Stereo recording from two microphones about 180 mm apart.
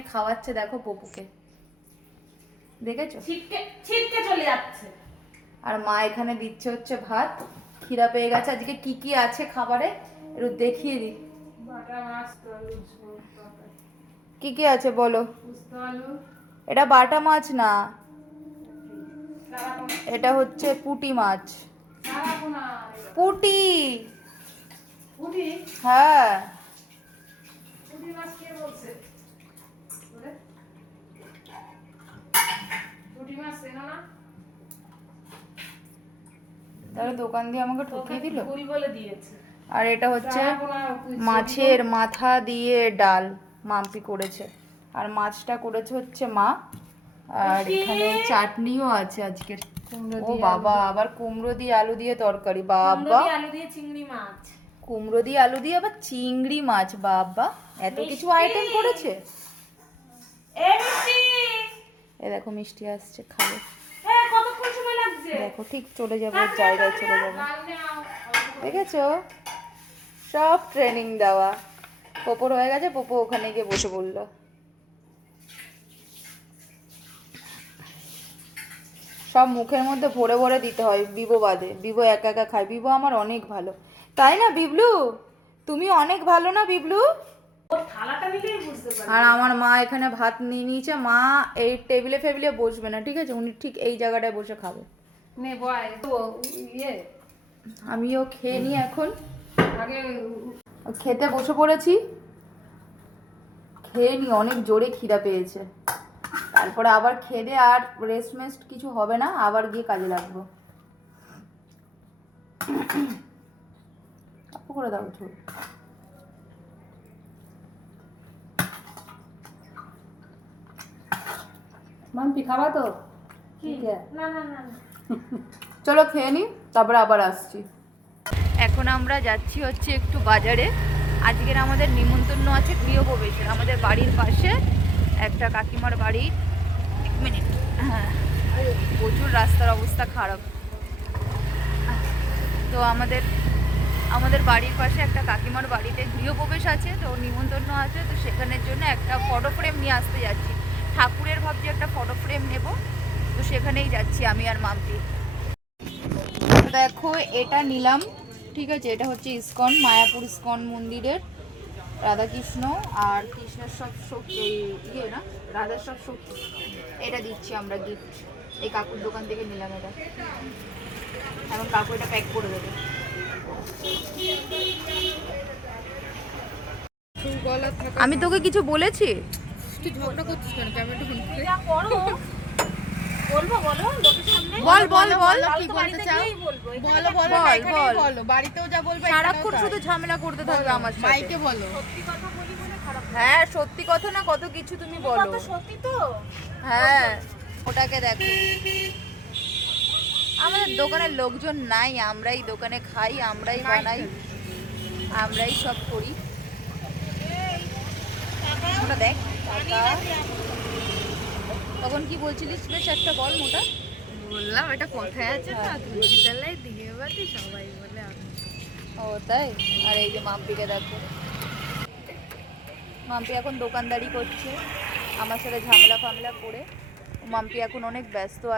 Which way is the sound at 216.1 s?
70° left (ahead or behind).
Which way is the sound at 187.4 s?
Centre (ahead or behind).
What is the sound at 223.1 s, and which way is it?
Speech, 15° right (ahead or behind).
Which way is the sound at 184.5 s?
Centre (ahead or behind).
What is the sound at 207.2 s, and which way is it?
Vehicle, 55° left (ahead or behind).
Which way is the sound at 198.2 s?
60° left (ahead or behind).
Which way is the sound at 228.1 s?
5° left (ahead or behind).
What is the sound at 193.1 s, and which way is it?
Speech, 10° left (ahead or behind).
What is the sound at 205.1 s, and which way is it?
Speech, 10° right (ahead or behind).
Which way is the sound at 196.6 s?
20° left (ahead or behind).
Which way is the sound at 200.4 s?
20° right (ahead or behind).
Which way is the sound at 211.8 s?
20° right (ahead or behind).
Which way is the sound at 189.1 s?
5° left (ahead or behind).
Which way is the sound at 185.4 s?
70° left (ahead or behind).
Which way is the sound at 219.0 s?
25° right (ahead or behind).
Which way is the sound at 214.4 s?
10° left (ahead or behind).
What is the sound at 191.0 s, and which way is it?
Speech, 60° left (ahead or behind).